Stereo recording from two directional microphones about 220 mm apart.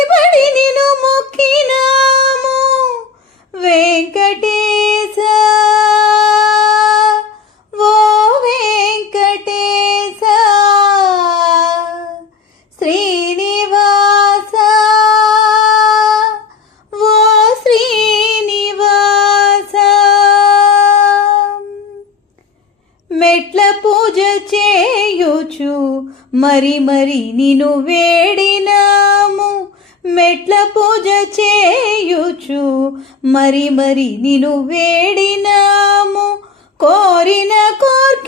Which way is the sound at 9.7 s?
40° left (ahead or behind).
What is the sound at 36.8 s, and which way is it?
Music, 5° left (ahead or behind).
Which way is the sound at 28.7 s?
45° left (ahead or behind).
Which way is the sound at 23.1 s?
Centre (ahead or behind).